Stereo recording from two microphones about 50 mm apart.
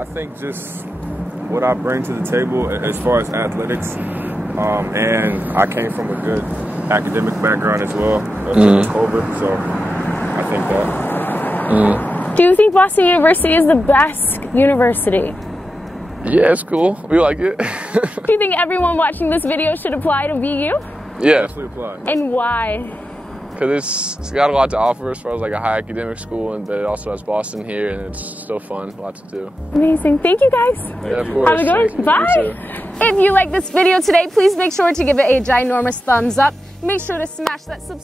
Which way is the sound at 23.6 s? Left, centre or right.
Right.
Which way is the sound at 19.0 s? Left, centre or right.
Left.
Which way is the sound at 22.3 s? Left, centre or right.
Left.